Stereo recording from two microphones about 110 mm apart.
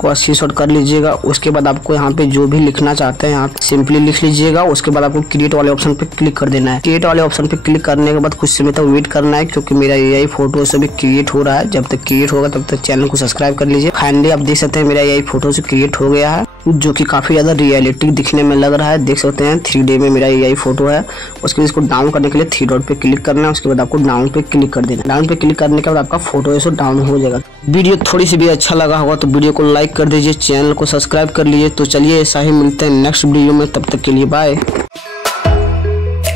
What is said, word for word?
को स्क्रीनशॉट कर लीजिएगा। उसके बाद आपको यहाँ पे जो भी लिखना चाहते हैं यहाँ पे सिंपली लिख लीजिएगा। उसके बाद आपको क्रिएट वाले ऑप्शन पे क्लिक कर देना है। क्रिएट वाले ऑप्शन पे क्लिक करने के बाद कुछ समय तक वेट करना है, क्योंकि मेरा एआई फोटो से भी क्रिएट हो रहा है। जब तक क्रिएट होगा तब तक चैनल को सब्सक्राइब कर लीजिए। फाइनली आप देख सकते हैं मेरा एआई फोटो से क्रिएट हो गया है, जो कि काफी ज्यादा रियलिस्टिक दिखने में लग रहा है। देख सकते हैं थ्री डी में मेरा एआई फोटो है। उसके बाद इसको डाउन करने के लिए थ्री डॉट पे क्लिक करना है। उसके बाद आपको डाउन पे क्लिक कर देना है। डाउन पे क्लिक करने के बाद आपका फोटो ऐसे डाउन हो जाएगा। वीडियो थोड़ी सी भी अच्छा लगा होगा तो वीडियो को लाइक कर दीजिए, चैनल को सब्सक्राइब कर लीजिए। तो चलिए ऐसा ही मिलते हैं नेक्स्ट वीडियो में, तब तक के लिए बाय।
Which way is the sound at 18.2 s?
25° left (ahead or behind).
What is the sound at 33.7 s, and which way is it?
A man's voice, 60° left (ahead or behind).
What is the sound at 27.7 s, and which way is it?
A man's voice, 70° left (ahead or behind).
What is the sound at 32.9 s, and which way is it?
A man's voice, 45° left (ahead or behind).